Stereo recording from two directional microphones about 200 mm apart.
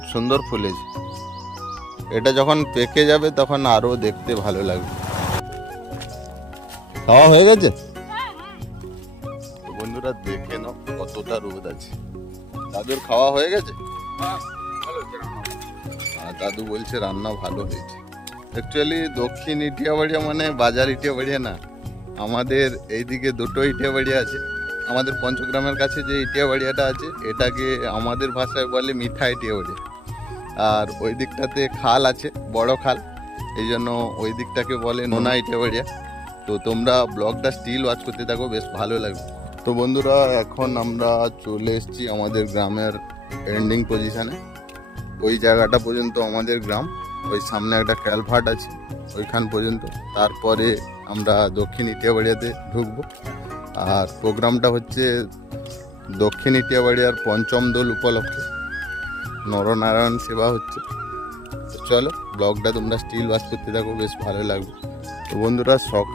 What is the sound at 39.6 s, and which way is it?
Speech, 15° left (ahead or behind).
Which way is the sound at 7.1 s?
35° left (ahead or behind).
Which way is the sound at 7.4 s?
20° left (ahead or behind).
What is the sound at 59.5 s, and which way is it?
Speech, 20° left (ahead or behind).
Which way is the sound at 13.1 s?
5° left (ahead or behind).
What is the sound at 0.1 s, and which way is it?
Speech, 10° left (ahead or behind).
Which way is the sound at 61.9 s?
20° left (ahead or behind).